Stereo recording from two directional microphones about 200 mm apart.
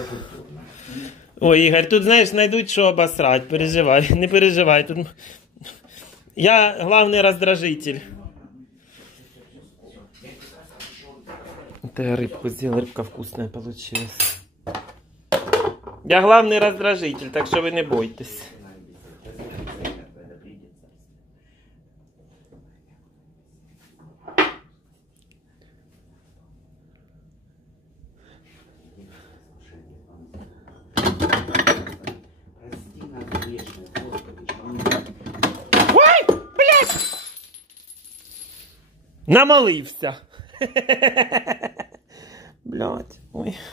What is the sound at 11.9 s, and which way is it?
Speech, 5° left (ahead or behind).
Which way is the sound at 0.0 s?
20° left (ahead or behind).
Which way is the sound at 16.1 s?
5° right (ahead or behind).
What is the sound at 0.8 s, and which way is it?
Speech, 35° left (ahead or behind).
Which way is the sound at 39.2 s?
15° right (ahead or behind).